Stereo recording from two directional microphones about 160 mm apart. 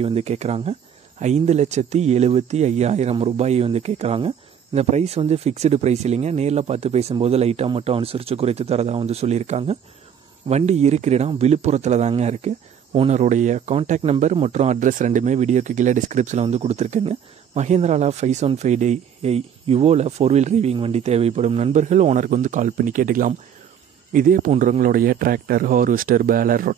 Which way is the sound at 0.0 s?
40° right (ahead or behind).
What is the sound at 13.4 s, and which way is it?
Speech, 45° right (ahead or behind).